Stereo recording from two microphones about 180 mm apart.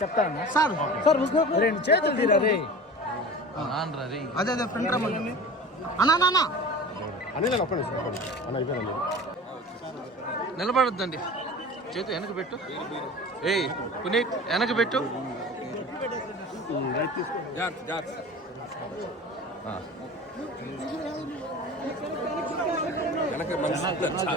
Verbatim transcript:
చెప్తాను sir sir రెండు చేతులు తీరా రే అదే అదే ఫ్రెండ్ రమ్మని అన్నా నాన్న నిలబడద్దండి చేతు వెనక పెట్టు ఏయ్ పునీత్ వెనక పెట్టు వెనక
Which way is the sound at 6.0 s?
20° left (ahead or behind).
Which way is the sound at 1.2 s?
65° left (ahead or behind).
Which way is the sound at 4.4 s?
20° left (ahead or behind).